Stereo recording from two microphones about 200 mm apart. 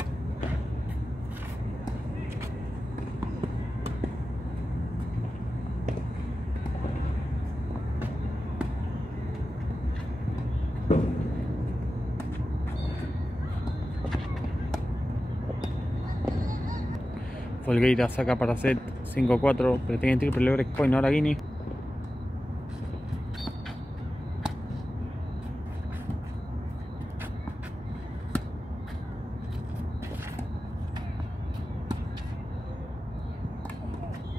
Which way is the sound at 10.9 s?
35° left (ahead or behind).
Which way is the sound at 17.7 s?
5° left (ahead or behind).